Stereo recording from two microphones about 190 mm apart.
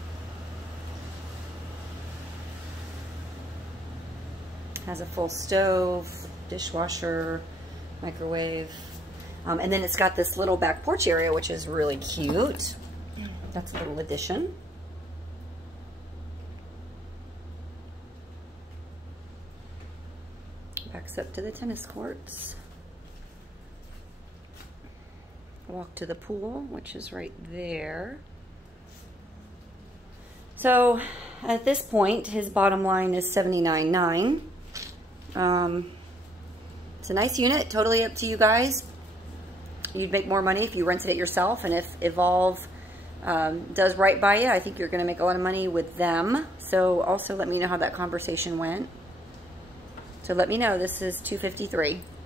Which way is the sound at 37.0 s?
15° right (ahead or behind).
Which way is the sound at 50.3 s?
10° right (ahead or behind).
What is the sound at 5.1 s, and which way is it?
A woman's voice, 15° right (ahead or behind).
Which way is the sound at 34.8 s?
20° right (ahead or behind).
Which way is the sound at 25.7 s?
10° right (ahead or behind).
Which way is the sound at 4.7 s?
10° right (ahead or behind).